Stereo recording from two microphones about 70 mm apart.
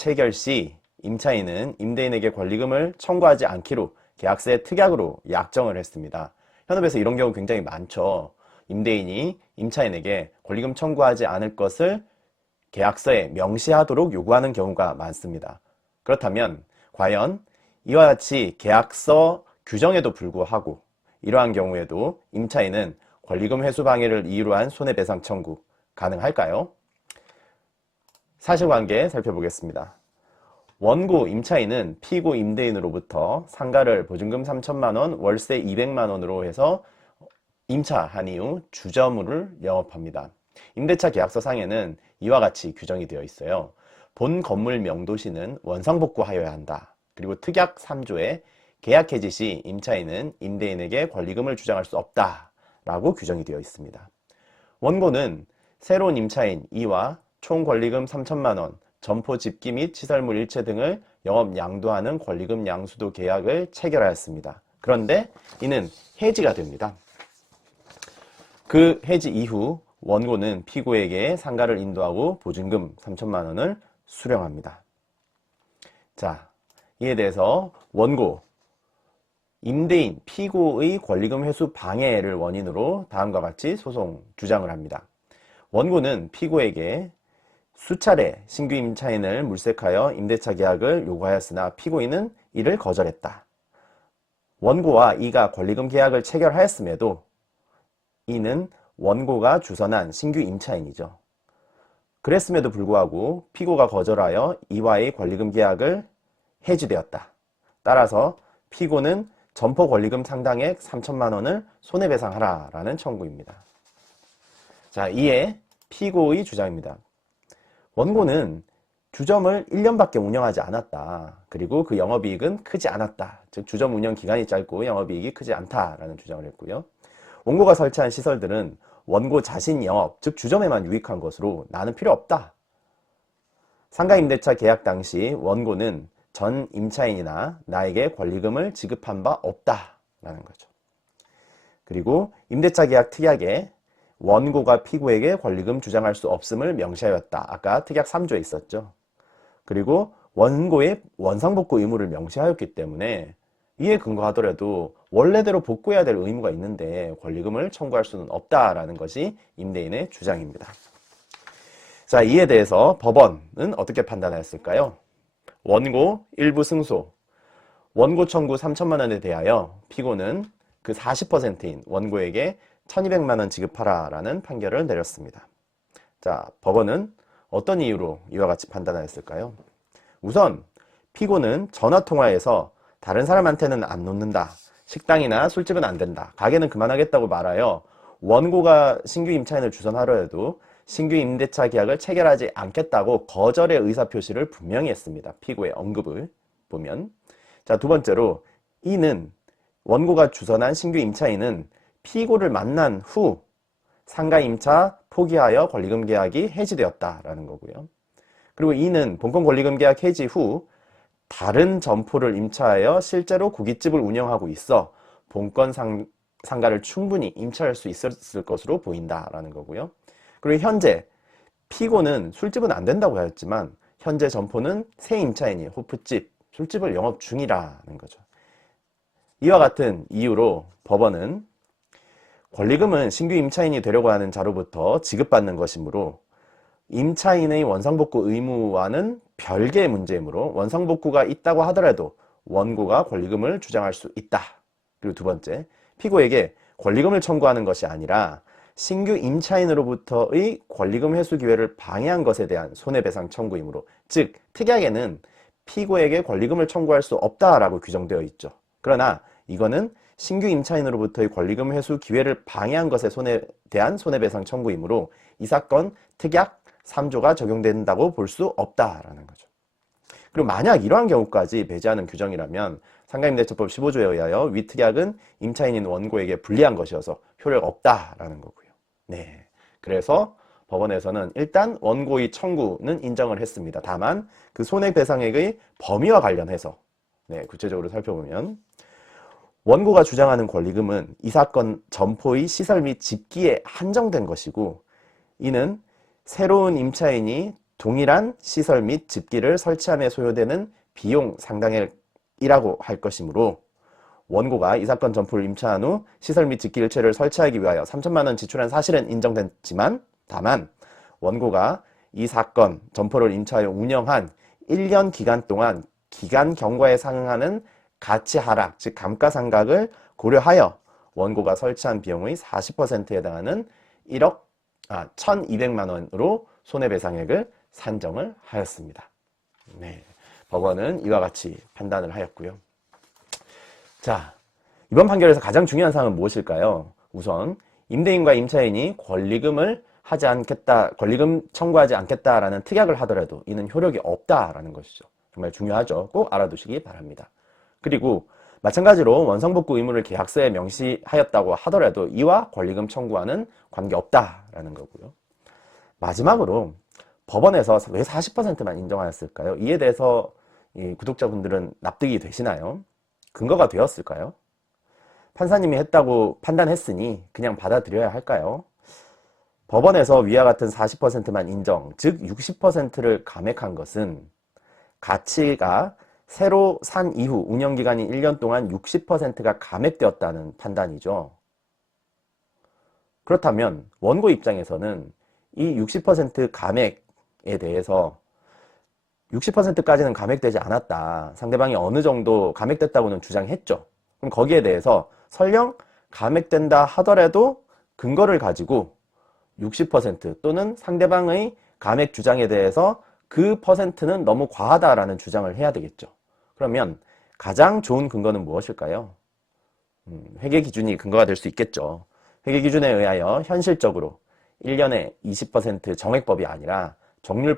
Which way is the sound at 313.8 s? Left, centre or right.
Centre.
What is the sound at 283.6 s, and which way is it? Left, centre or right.
A man's voice, left.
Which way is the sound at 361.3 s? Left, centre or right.
Left.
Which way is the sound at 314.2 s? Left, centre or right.
Left.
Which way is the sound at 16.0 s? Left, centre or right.
Left.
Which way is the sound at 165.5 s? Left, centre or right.
Centre.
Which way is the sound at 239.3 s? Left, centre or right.
Left.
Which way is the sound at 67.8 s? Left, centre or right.
Centre.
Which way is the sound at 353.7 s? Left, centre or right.
Left.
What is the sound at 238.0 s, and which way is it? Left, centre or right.
Speech, centre.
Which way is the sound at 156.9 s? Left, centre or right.
Centre.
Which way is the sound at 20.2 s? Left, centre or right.
Left.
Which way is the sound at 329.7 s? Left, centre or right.
Centre.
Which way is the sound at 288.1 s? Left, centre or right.
Left.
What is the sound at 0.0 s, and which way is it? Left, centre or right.
Speech, centre.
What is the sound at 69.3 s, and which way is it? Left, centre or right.
Speech, centre.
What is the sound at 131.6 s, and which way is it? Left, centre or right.
Speech, left.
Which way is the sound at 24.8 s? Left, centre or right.
Left.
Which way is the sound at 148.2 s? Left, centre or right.
Left.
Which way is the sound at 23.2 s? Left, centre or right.
Left.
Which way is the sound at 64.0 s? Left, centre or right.
Left.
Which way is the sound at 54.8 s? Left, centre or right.
Centre.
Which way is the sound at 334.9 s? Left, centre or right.
Left.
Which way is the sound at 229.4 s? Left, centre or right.
Centre.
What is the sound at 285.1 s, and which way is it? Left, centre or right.
Speech, centre.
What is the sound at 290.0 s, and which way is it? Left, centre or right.
A man's voice, left.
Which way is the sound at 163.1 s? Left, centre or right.
Centre.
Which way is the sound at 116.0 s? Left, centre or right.
Centre.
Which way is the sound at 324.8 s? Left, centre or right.
Centre.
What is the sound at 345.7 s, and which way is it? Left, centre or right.
Speech, left.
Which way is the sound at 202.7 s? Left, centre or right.
Left.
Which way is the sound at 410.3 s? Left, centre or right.
Left.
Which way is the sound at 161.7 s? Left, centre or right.
Left.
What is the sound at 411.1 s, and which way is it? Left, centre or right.
Speech, centre.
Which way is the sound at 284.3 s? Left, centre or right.
Left.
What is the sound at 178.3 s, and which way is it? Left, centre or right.
Speech, left.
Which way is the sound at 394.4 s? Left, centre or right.
Left.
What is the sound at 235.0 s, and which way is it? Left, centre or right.
Speech, left.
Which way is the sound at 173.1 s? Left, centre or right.
Left.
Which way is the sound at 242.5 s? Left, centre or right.
Left.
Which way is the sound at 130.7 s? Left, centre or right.
Left.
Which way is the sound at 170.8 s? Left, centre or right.
Centre.